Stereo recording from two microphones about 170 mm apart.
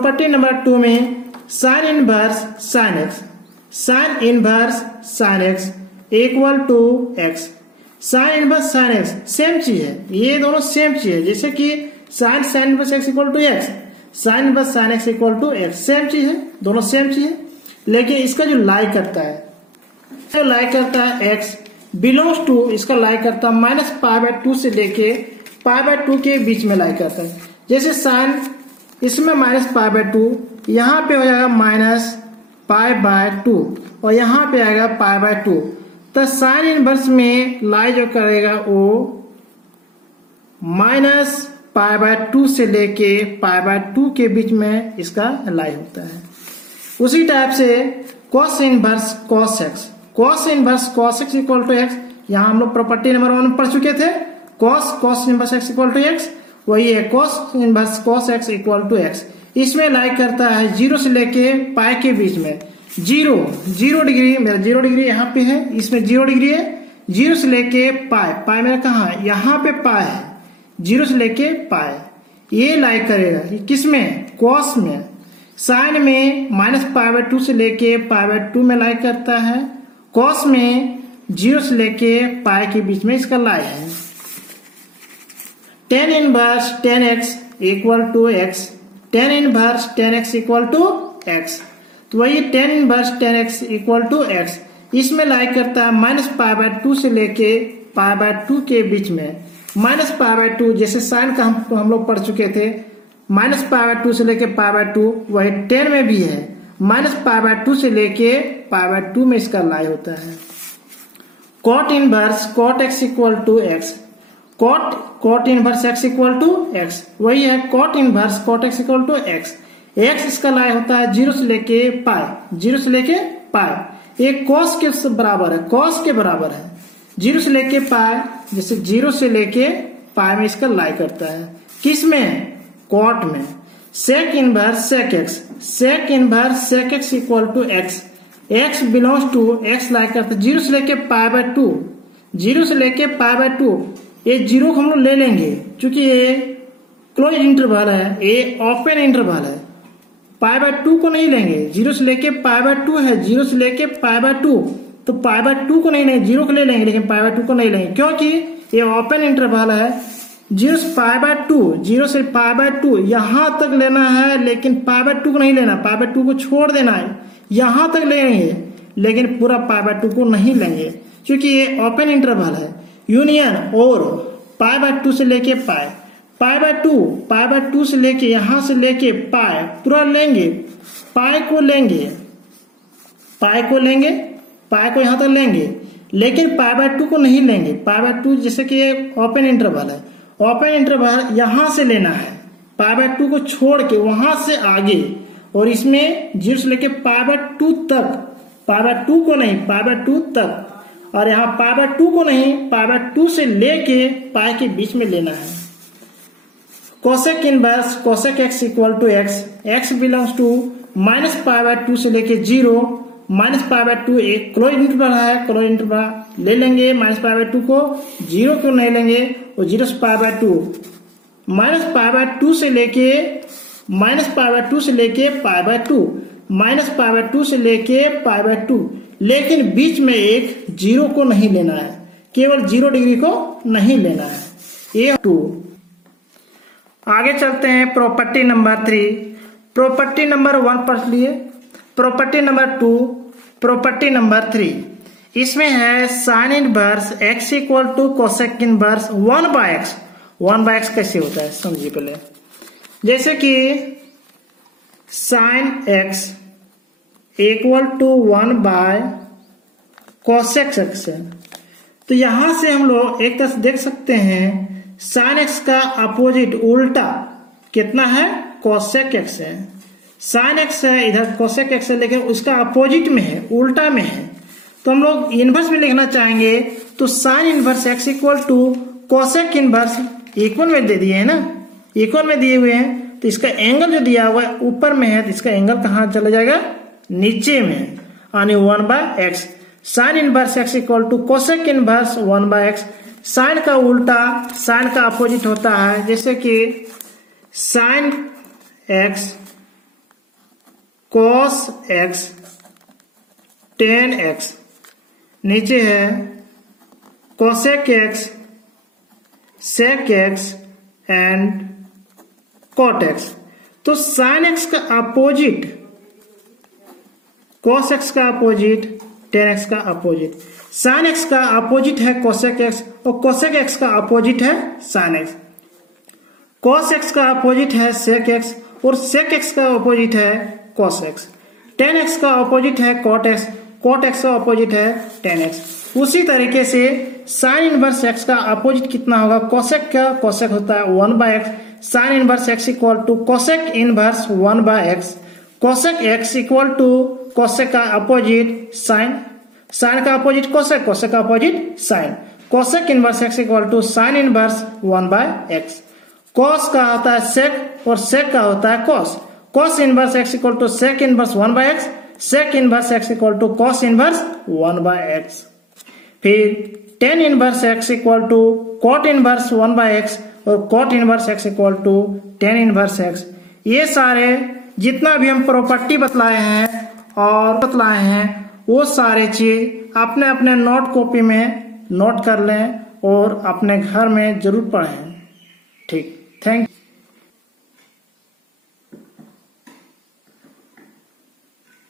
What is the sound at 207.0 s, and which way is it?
A woman's voice, 40° left (ahead or behind).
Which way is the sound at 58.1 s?
30° left (ahead or behind).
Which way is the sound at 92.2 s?
35° left (ahead or behind).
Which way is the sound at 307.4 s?
50° left (ahead or behind).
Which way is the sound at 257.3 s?
50° left (ahead or behind).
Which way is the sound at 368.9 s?
35° left (ahead or behind).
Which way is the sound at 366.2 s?
35° left (ahead or behind).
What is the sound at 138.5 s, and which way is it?
A man's voice, 35° left (ahead or behind).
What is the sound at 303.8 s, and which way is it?
Speech, 45° left (ahead or behind).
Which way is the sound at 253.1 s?
35° left (ahead or behind).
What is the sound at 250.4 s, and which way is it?
A man's voice, 35° left (ahead or behind).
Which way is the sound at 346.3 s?
35° left (ahead or behind).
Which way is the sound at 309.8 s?
50° left (ahead or behind).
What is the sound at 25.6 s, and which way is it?
Speech, 45° left (ahead or behind).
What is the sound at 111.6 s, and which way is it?
A woman's voice, 35° left (ahead or behind).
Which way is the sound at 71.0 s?
35° left (ahead or behind).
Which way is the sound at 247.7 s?
35° left (ahead or behind).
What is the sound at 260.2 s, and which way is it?
A woman's voice, 45° left (ahead or behind).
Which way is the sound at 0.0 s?
35° left (ahead or behind).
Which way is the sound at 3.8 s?
35° left (ahead or behind).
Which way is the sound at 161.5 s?
35° left (ahead or behind).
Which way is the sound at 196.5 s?
45° left (ahead or behind).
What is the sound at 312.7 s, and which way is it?
Speech, 50° left (ahead or behind).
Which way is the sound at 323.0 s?
45° left (ahead or behind).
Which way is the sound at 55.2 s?
30° left (ahead or behind).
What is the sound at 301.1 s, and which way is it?
Speech, 50° left (ahead or behind).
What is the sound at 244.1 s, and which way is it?
A man's voice, 25° left (ahead or behind).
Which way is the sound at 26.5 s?
30° left (ahead or behind).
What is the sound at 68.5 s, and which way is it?
Speech, 35° left (ahead or behind).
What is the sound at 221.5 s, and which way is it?
Speech, 40° left (ahead or behind).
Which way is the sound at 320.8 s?
40° left (ahead or behind).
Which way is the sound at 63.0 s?
30° left (ahead or behind).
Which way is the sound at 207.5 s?
40° left (ahead or behind).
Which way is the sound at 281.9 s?
40° left (ahead or behind).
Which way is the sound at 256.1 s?
15° left (ahead or behind).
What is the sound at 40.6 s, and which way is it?
Speech, 35° left (ahead or behind).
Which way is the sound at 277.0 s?
40° left (ahead or behind).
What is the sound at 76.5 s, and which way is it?
Speech, 35° left (ahead or behind).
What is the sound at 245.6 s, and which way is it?
A man's voice, 35° left (ahead or behind).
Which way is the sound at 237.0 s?
35° left (ahead or behind).